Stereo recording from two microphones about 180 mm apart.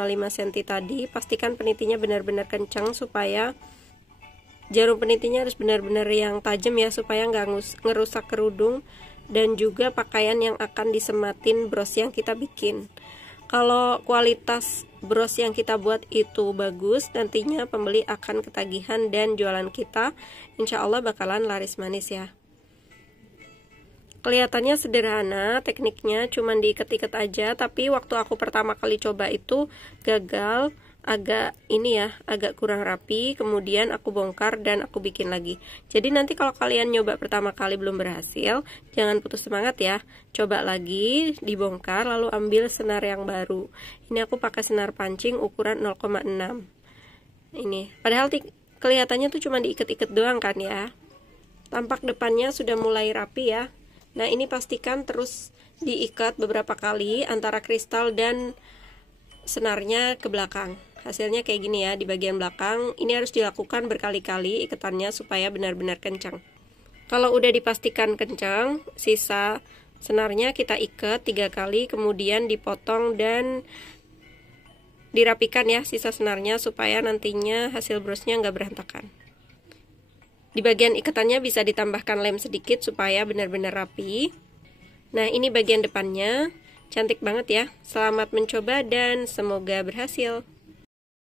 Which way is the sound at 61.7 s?
Centre (ahead or behind).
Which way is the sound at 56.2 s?
5° left (ahead or behind).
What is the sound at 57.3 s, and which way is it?
Speech, 5° left (ahead or behind).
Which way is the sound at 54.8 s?
5° left (ahead or behind).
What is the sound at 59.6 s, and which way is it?
Speech, 5° left (ahead or behind).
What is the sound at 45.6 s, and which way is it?
A woman's voice, 10° left (ahead or behind).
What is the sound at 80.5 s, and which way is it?
Speech, 5° left (ahead or behind).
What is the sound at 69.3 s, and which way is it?
Speech, 5° left (ahead or behind).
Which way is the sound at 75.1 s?
5° left (ahead or behind).